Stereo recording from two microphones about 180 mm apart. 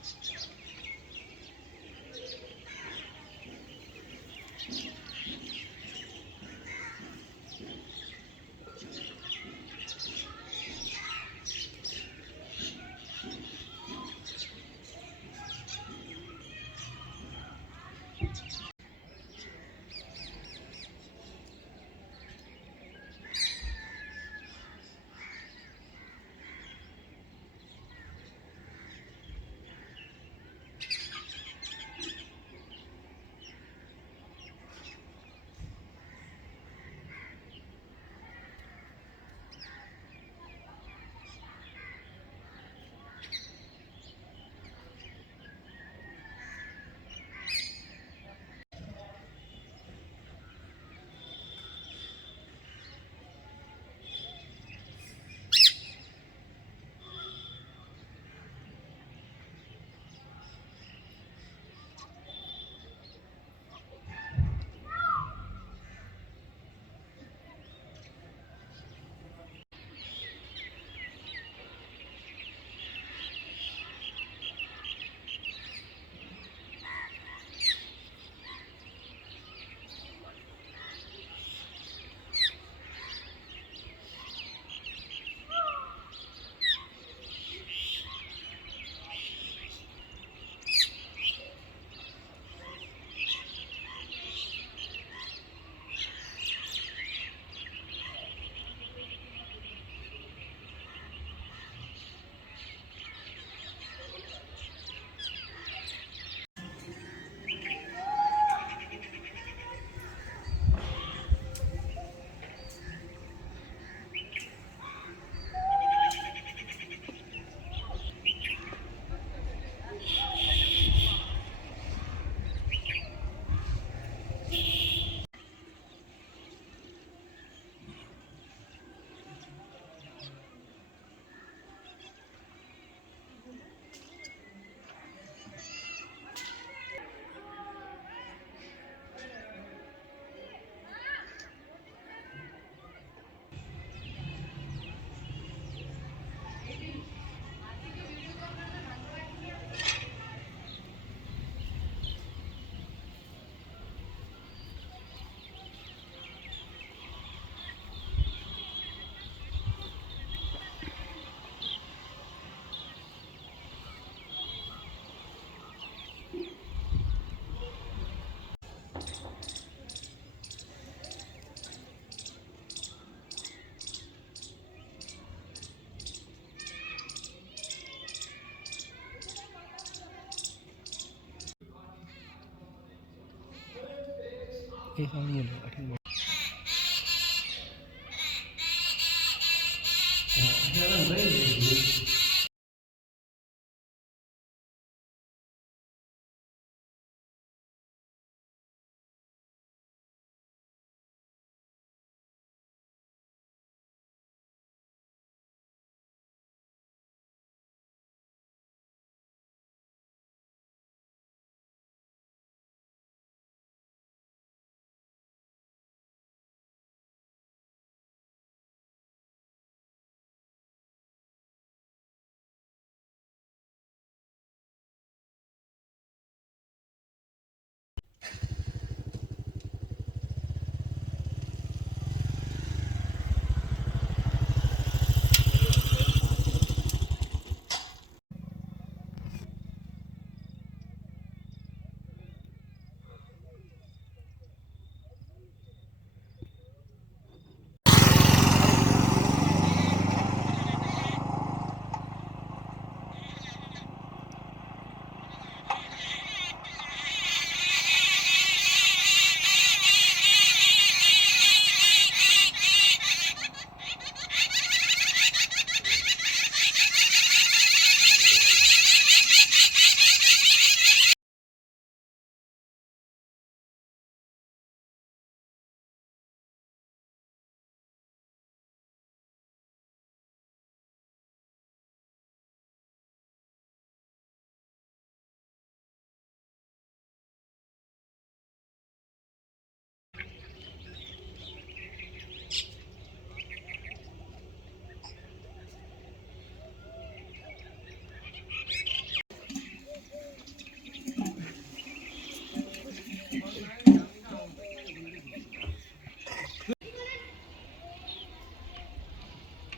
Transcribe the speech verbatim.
Eh, ang mula, ang mula.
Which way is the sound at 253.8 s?
20° right (ahead or behind).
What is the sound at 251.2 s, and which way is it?
Vehicle, 20° right (ahead or behind).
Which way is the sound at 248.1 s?
Centre (ahead or behind).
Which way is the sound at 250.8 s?
Centre (ahead or behind).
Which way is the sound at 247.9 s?
20° left (ahead or behind).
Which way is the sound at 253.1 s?
Centre (ahead or behind).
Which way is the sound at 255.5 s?
Centre (ahead or behind).